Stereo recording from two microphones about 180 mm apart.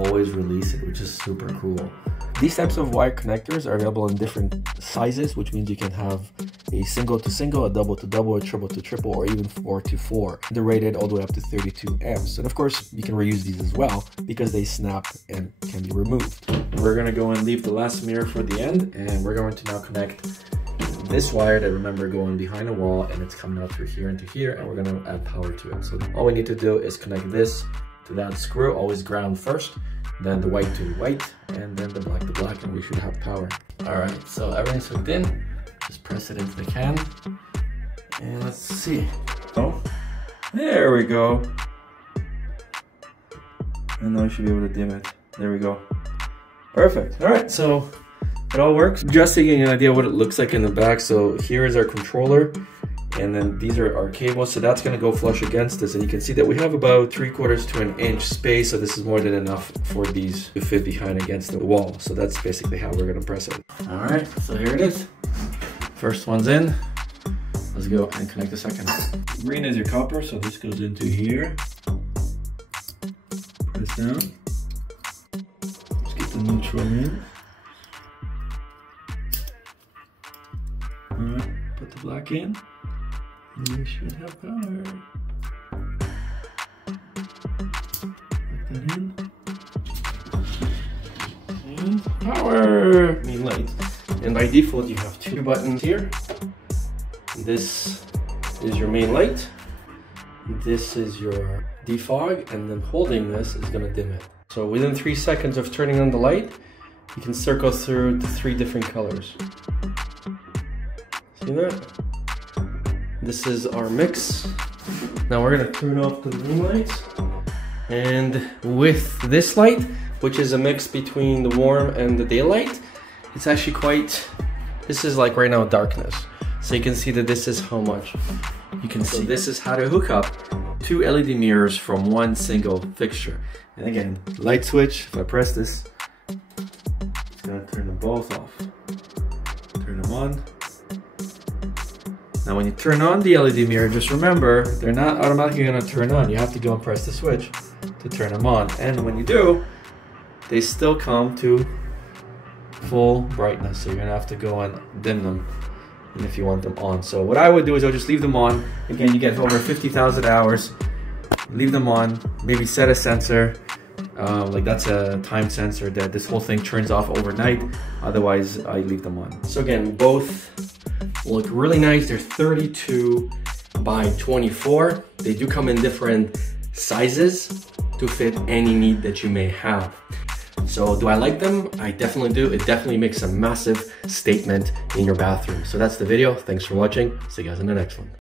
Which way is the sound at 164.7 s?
Centre (ahead or behind).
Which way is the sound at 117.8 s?
Centre (ahead or behind).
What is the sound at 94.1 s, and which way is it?
Speech, centre (ahead or behind).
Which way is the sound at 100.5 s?
5° left (ahead or behind).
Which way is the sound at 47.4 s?
15° right (ahead or behind).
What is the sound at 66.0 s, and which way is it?
Speech, centre (ahead or behind).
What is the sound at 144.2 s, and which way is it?
Speech, 20° left (ahead or behind).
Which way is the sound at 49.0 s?
15° left (ahead or behind).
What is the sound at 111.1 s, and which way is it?
Music, 5° left (ahead or behind).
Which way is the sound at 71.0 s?
Centre (ahead or behind).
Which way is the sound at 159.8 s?
15° left (ahead or behind).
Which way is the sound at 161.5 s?
20° left (ahead or behind).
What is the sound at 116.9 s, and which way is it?
Music, centre (ahead or behind).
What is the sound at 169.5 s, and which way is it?
Speech, centre (ahead or behind).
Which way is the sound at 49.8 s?
30° left (ahead or behind).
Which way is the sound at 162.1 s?
Centre (ahead or behind).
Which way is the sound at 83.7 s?
Centre (ahead or behind).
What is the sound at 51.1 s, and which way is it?
Speech, centre (ahead or behind).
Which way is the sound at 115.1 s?
Centre (ahead or behind).